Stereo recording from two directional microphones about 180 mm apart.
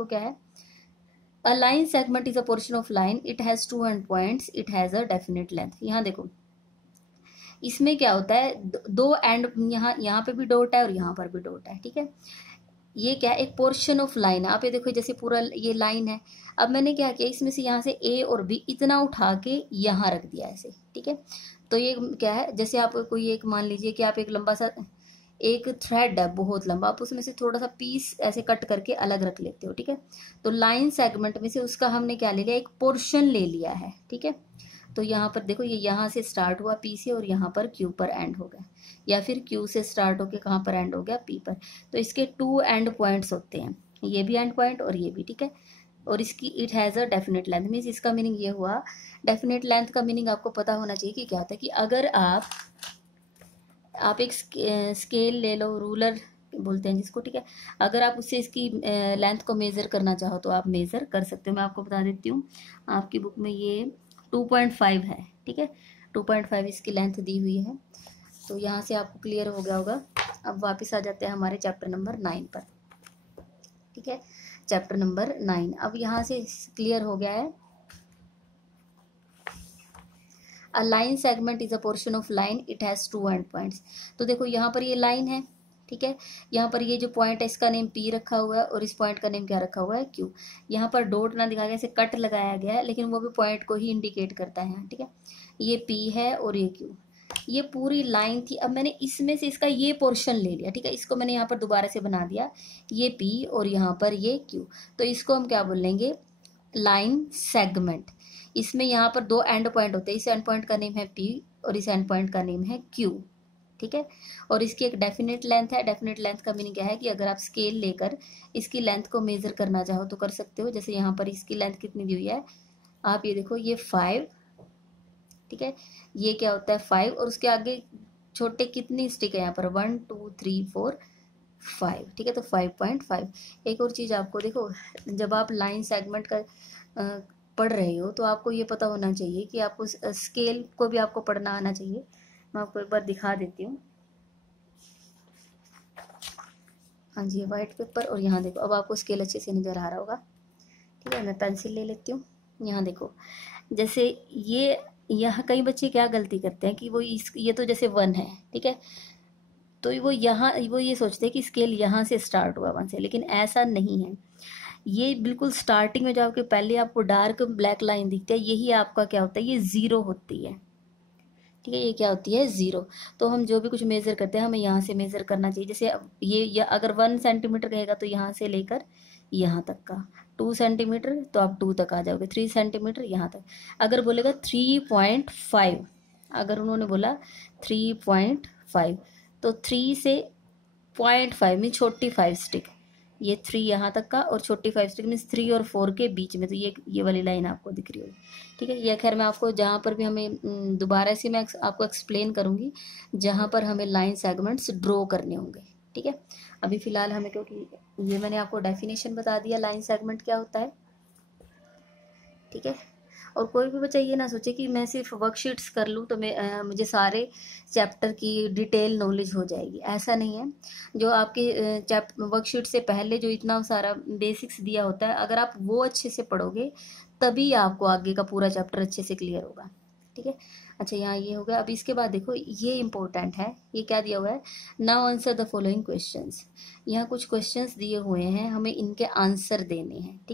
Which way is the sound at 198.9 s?
30° left (ahead or behind).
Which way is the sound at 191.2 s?
40° left (ahead or behind).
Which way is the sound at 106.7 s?
25° left (ahead or behind).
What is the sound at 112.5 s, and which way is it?
A woman's voice, 55° left (ahead or behind).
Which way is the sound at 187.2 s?
85° left.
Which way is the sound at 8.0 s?
30° left (ahead or behind).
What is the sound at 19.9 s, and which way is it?
Speech, 25° left (ahead or behind).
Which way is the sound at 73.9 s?
20° left (ahead or behind).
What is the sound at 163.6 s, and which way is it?
A woman's voice, 90° left.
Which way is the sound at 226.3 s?
20° left (ahead or behind).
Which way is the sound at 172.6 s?
30° left (ahead or behind).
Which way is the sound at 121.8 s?
60° left (ahead or behind).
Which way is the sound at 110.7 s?
55° left (ahead or behind).